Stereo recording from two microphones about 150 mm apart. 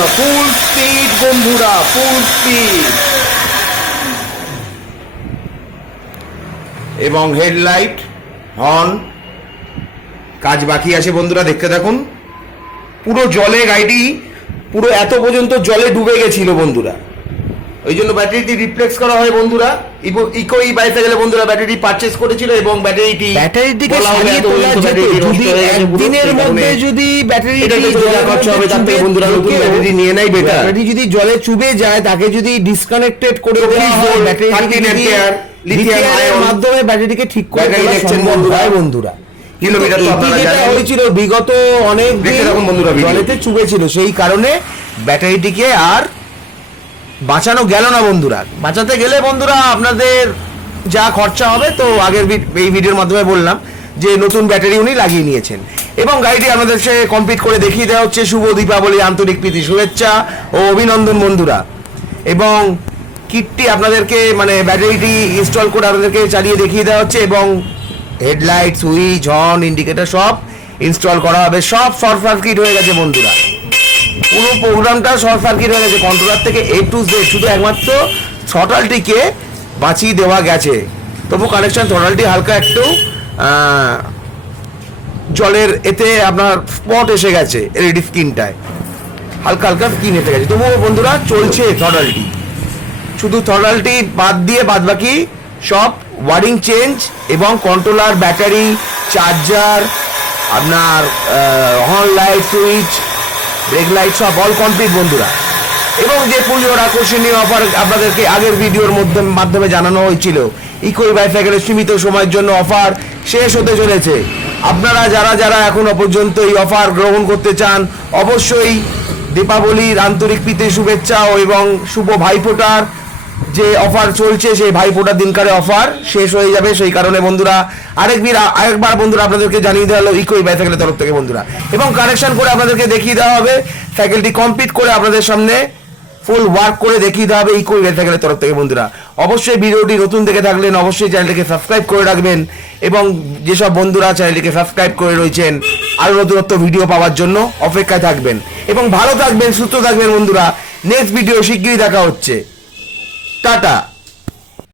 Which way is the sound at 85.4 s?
Centre (ahead or behind).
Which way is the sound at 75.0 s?
10° right (ahead or behind).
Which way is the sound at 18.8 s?
15° left (ahead or behind).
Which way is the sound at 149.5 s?
10° right (ahead or behind).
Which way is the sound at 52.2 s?
5° right (ahead or behind).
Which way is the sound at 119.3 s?
15° right (ahead or behind).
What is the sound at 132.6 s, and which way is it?
Speech, 10° right (ahead or behind).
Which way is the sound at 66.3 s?
10° right (ahead or behind).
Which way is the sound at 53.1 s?
5° right (ahead or behind).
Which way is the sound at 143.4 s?
10° right (ahead or behind).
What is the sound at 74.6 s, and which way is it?
A man's voice, 20° right (ahead or behind).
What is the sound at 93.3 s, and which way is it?
A man's voice, 5° right (ahead or behind).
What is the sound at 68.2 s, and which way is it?
A man's voice, 25° right (ahead or behind).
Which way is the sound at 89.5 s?
10° right (ahead or behind).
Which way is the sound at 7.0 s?
25° right (ahead or behind).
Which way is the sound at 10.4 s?
10° right (ahead or behind).